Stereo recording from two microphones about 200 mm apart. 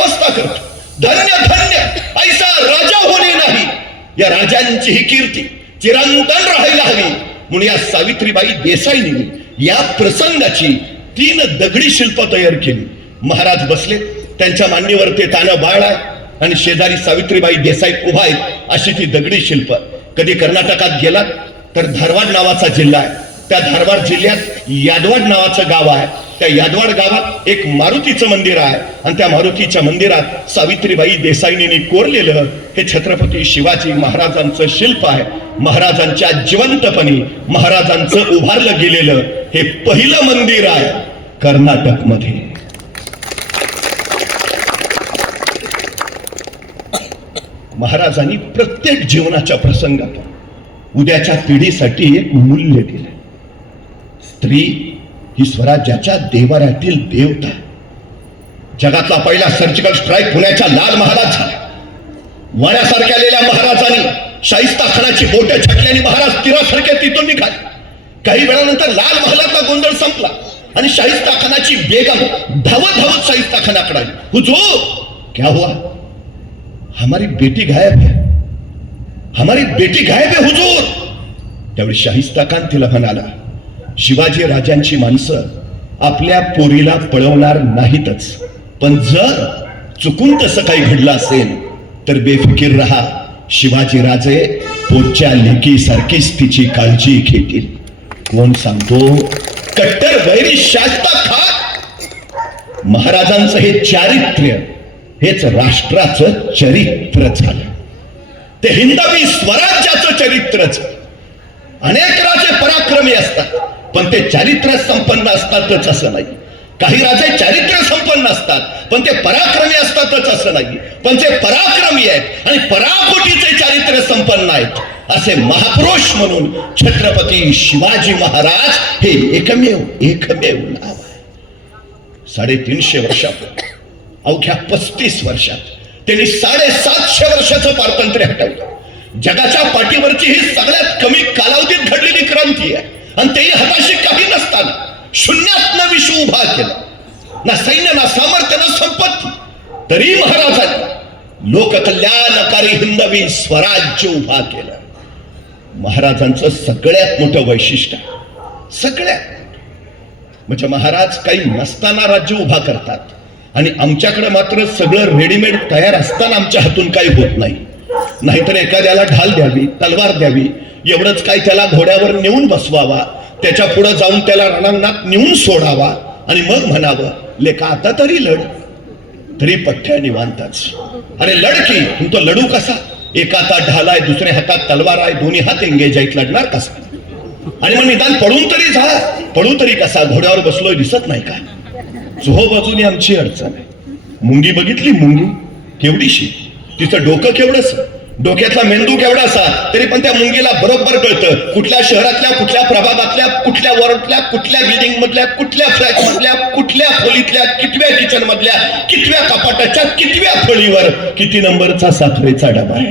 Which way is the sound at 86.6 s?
40° right (ahead or behind).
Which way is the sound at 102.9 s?
40° right (ahead or behind).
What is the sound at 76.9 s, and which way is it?
A man's voice, 40° right (ahead or behind).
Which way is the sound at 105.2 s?
40° right (ahead or behind).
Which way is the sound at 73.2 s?
40° right (ahead or behind).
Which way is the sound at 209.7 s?
40° right (ahead or behind).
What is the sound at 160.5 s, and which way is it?
A man's voice, 40° right (ahead or behind).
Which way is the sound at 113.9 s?
40° right (ahead or behind).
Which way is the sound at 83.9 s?
40° right (ahead or behind).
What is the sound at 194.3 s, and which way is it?
A man's voice, 40° right (ahead or behind).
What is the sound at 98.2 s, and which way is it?
A man's voice, 30° right (ahead or behind).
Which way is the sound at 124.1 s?
40° right (ahead or behind).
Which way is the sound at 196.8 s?
40° right (ahead or behind).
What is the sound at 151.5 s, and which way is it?
A man's voice, 40° right (ahead or behind).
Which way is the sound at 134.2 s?
40° right (ahead or behind).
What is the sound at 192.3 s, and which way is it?
A man's voice, 40° right (ahead or behind).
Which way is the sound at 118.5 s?
40° right (ahead or behind).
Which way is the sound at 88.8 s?
40° right (ahead or behind).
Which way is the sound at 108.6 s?
40° right (ahead or behind).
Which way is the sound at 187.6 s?
40° right (ahead or behind).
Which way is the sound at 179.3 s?
40° right (ahead or behind).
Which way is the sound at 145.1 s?
40° right (ahead or behind).